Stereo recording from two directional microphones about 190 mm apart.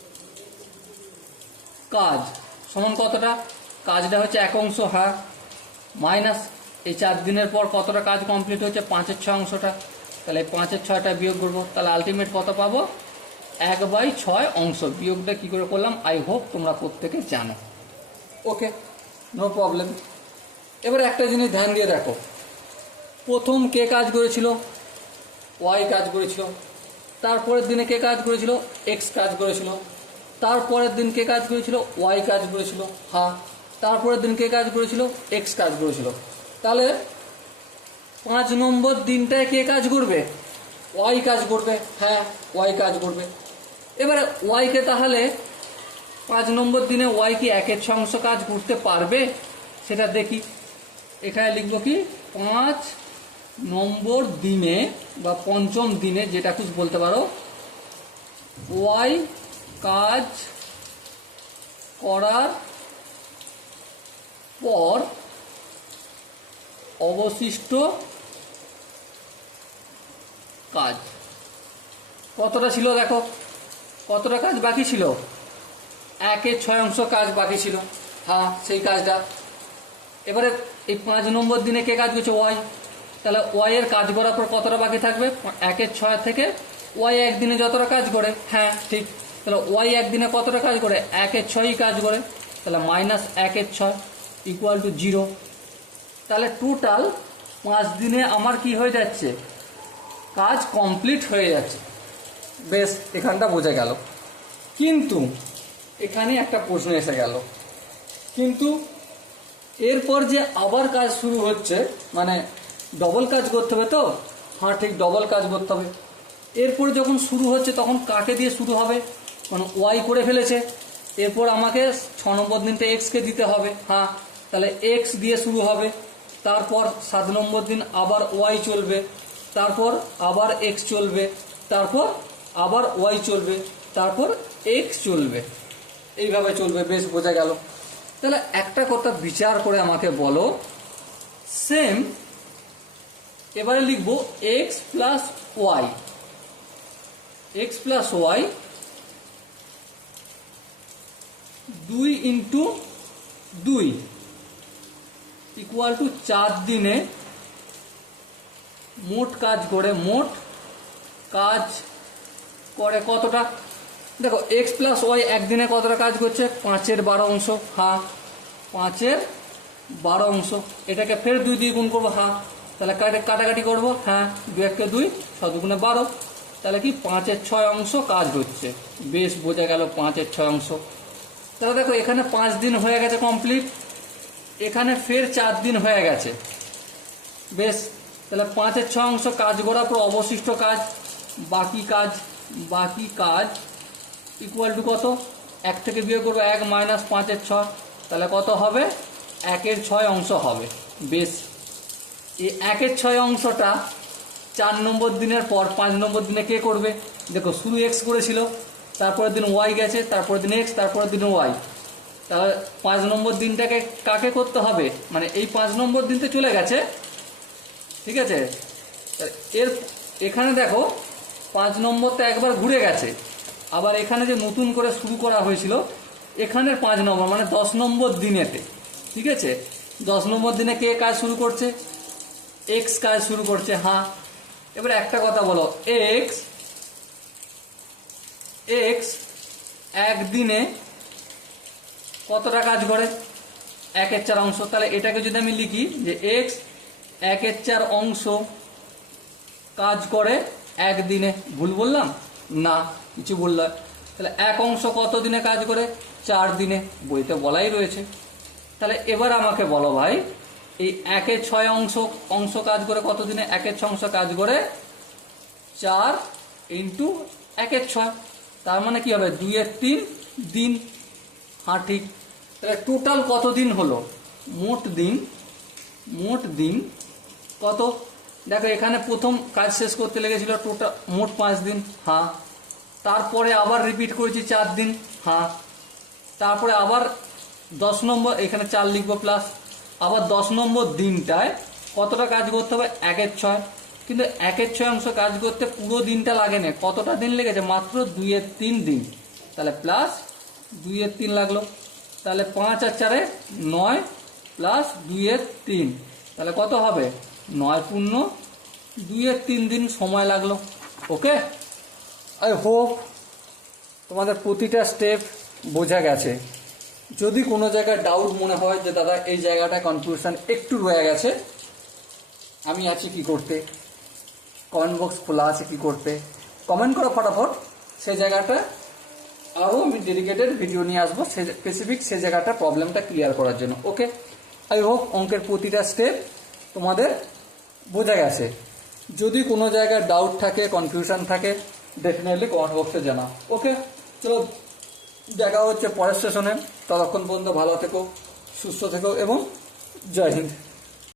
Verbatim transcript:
কাজ সমান কতটা, কাজটা হচ্ছে এক অংশ হা মাইনাস এই চার দিনের পর কতটা কাজ কমপ্লিট হচ্ছে, পাঁচের ছয় অংশটা, তাহলে পাঁচের ছয়টা বিয়োগ করবো, তাহলে আলটিমেট কত পাবো, এক বাই ছয় অংশ। বিয়োগটা কি করে করলাম আই হোপ তোমরা প্রত্যেকে জানো। ওকে, নো প্রবলেম। এবার একটা জিনিস ধ্যান দিয়ে দেখো, প্রথম কে কাজ করেছিল, ওয়াই কাজ করেছিল, তারপরের দিনে কে কাজ করেছিল, এক্স কাজ করেছিল, তারপরের দিন কে কাজ করেছিল, ওয়াই কাজ করেছিল হা, তারপরের দিন কে কাজ করেছিল, এক্স কাজ করেছিল। তাহলে পাঁচ নম্বর দিনটায় কে কাজ করবে, ওয়াই কাজ করবে, হ্যাঁ ওয়াই কাজ করবে। এবারে ওয়াইকে তাহলে পাঁচ নম্বর দিনে ওয়াই কি একের ছয় অংশ কাজ করতে পারবে সেটা দেখি। এখানে লিখবো কি, পাঁচ নম্বর দিনে বা পঞ্চম দিনে যেটা খুশি বলতে পারো, ওয়াই কাজ করার পর অবশিষ্ট কাজ কতটা ছিল, দেখো কতটা কাজ বাকি ছিল, একের ছয় অংশ কাজ বাকি ছিল, হ্যাঁ সেই কাজটা। এবারে এই পাঁচ নম্বর দিনে কে কাজ করছে, ওয়াই, তাহলে ওয়াই এর কাজ করার পর কতটা বাকি থাকবে, একের ছয় থেকে ওয়াই একদিনে যতটা কাজ করে, হ্যাঁ ঠিক, তাহলে ওয়াই একদিনে কতটা কাজ করে, একের ছয়ই কাজ করে, তাহলে মাইনাস একের ছয় ইকুয়াল টু জিরো। তাহলে টোটাল পাঁচ দিনে আমার কি হয়ে যাচ্ছে, কাজ কমপ্লিট হয়ে যাচ্ছে। বেশ, এখানটা বোঝা গেল। কিন্তু এখানে একটা প্রশ্ন এসে গেল, কিন্তু এরপর যে আবার কাজ শুরু হচ্ছে, মানে ডবল কাজ করতে হবে তো, হ্যাঁ ঠিক ডবল কাজ করতে হবে। এরপর যখন শুরু হচ্ছে তখন কাকে দিয়ে শুরু হবে, মানে ওয়াই করে ফেলেছে, এরপর আমাকে ছ নম্বর দিনটা এক্সকে দিতে হবে, হ্যাঁ তাহলে এক্স দিয়ে শুরু হবে, তারপর সাত নম্বর দিন আবার ওয়াই চলবে, তারপর আবার এক্স চলবে, তারপর আবার ওয়াই চলবে, তারপর এক্স চলবে, এইভাবে চলবে। বেশ বোঝা গেল। তাহলে একটা কথা বিচার করে আমাকে বলো, সেম এবারে লিখবো x plus Y, x plus Y দুই ইন্টু দুই ইকুয়াল টু চার দিনে মোট কাজ করে, মোট কাজ করে কতটা, দেখো এক্স প্লাস ওয়াই একদিনে কতটা কাজ করছে, পাঁচের বারো অংশ, হ্যাঁ পাঁচের বারো অংশ। এটাকে ফের দুই দিয়ে গুণ করবো, হ্যাঁ তাহলে কাটাকাটি করবো, হ্যাঁ দুই একে দুই, ছদুগুণে বারো, তাহলে কি পাঁচের ছয় অংশ কাজ হচ্ছে। বেশ বোঝা গেল পাঁচের ছয় অংশ। তাহলে দেখো এখানে পাঁচ দিন হয়ে গেছে কমপ্লিট, এখানে ফের চার দিন হয়ে গেছে। বেশ, তাহলে পাঁচের ছ অংশ কাজ করার পর অবশিষ্ট কাজ বাকি কাজ বাকি কাজ ইকুয়াল টু কত? এক থেকে বিয়োগ করবো এক মাইনাস পাঁচের ছয়, তাহলে কত হবে? একের ছয় অংশ হবে। বেশ, এই একের ছয় অংশটা চার নম্বর দিনের পর পাঁচ নম্বর দিনে কে করবে? দেখো শুরু এক্স করেছিল, তারপরের দিন ওয়াই গেছে, তারপরের দিন এক্স, তারপরের দিন ওয়াই। তাহলে পাঁচ নম্বর দিনটাকে কাকে করতে হবে? মানে এই পাঁচ নম্বর দিনতে চলে গেছে, ঠিক আছে। এর এখানে দেখো পাঁচ নম্বরটা একবার ঘুরে গেছে, আবার এখানে যে নতুন করে শুরু করা হয়েছিল এখানের পাঁচ নম্বর মানে দশ নম্বর দিনেতে, ঠিক আছে। দশ নম্বর দিনে কে কাজ শুরু করছে? এক্স কাজ শুরু করছে। হ্যাঁ, এবার একটা কথা বলো, এক্স এক্স একদিনে কতটা কাজ করে? একের চার অংশ। তাহলে এটাকে যদি আমি লিখি যে এক্স একের চার অংশ কাজ করে একদিনে, ভুল বললাম না? কিছু বললাম। তাহলে এক অংশ কত দিনে কাজ করে? চার দিনে, বইতে বলাই রয়েছে। তাহলে এবার আমাকে বলো ভাই, এই একের ছয় অংশ অংশ কাজ করে কত দিনে? একের ছয় অংশ কাজ করে চার ইন্টু একের ছয়, তার মানে কি হবে? দুইয়ের তিন দিন। হ্যাঁ ঠিক। তাহলে টোটাল কত দিন হলো? মোট দিন মোট দিন কত? দেখো এখানে প্রথম কাজ শেষ করতে লেগেছিল টোটাল মোট পাঁচ দিন। হ্যাঁ, তারপরে আবার রিপিট করেছি চার দিন। হ্যাঁ, তারপরে আবার দশ নম্বর এখানে চার লিখবো প্লাস, আবার দশ নম্বর দিনটায় কতটা কাজ করতে হবে? একের ছয়। কিন্তু একের ছয় অংশ কাজ করতে পুরো দিনটা লাগে না, কতটা দিন লেগেছে? মাত্র দুইয়ের তিন দিন। তাহলে প্লাস দুইয়ের তিন লাগলো, তাহলে পাঁচ আর চারে নয় প্লাস দুইয়ের তিন, তাহলে কত হবে? নয় পূর্ণ দুইয়ের তিন দিন সময় লাগলো। ওকে, আই হোপ তোমাদের প্রতিটা স্টেপ বোঝা গেছে। যদি কোনো জায়গায় ডাউট মনে হয় যে দাদা এই জায়গাটা কনফিউশন একটু রয়ে গেছে, আমি আছি কি করতে, কমেন্ট বক্স খোলা আছে কি করতে, কমেন্ট করো ফটাফট। সেই জায়গাটা আরও আমি ডেডিকেটেড ভিডিও নিয়ে আসবো সে স্পেসিফিক সেই জায়গাটা প্রবলেমটা ক্লিয়ার করার জন্য। ওকে, আই হোপ অঙ্কের প্রতিটা স্টেপ তোমাদের বোঝা গেছে। যদি কোনো জায়গায় ডাউট থাকে, কনফিউশন থাকে, ডেফিনেটলি কমেন্ট বক্সে জানাও। ওকে, চলো দেখা হচ্ছে পরের সেশনে। ততক্ষণ পর্যন্ত ভালো থেকো, সুস্থ থেকো এবং জয় হিন্দ।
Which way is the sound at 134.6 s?
40° left (ahead or behind).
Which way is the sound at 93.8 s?
40° left (ahead or behind).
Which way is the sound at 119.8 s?
50° left (ahead or behind).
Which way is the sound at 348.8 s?
25° left (ahead or behind).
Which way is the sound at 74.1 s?
40° left (ahead or behind).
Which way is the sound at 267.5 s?
30° left (ahead or behind).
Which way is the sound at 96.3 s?
40° left (ahead or behind).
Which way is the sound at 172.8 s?
40° left (ahead or behind).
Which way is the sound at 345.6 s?
10° left (ahead or behind).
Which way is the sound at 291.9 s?
35° left (ahead or behind).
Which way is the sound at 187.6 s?
35° left (ahead or behind).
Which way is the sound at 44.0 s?
50° left (ahead or behind).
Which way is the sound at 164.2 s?
40° left (ahead or behind).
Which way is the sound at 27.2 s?
55° left (ahead or behind).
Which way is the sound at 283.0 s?
35° left (ahead or behind).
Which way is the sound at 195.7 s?
35° left (ahead or behind).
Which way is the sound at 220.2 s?
40° left (ahead or behind).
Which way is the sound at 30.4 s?
50° left (ahead or behind).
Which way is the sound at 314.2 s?
10° left (ahead or behind).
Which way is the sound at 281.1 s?
35° left (ahead or behind).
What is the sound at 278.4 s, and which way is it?
Speech, 45° left (ahead or behind).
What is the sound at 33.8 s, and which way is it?
Speech, 55° left (ahead or behind).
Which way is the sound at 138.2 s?
45° left (ahead or behind).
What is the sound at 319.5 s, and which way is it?
Speech, 30° left (ahead or behind).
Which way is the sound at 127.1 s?
45° left (ahead or behind).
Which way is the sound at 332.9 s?
40° left (ahead or behind).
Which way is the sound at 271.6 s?
30° left (ahead or behind).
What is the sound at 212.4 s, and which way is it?
Speech, 35° left (ahead or behind).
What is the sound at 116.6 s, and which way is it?
Speech, 40° left (ahead or behind).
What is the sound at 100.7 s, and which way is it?
Speech, 45° left (ahead or behind).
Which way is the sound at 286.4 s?
35° left (ahead or behind).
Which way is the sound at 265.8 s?
30° left (ahead or behind).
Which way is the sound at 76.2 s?
40° left (ahead or behind).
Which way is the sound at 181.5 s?
45° left (ahead or behind).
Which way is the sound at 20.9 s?
35° left (ahead or behind).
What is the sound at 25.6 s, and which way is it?
Speech, 45° left (ahead or behind).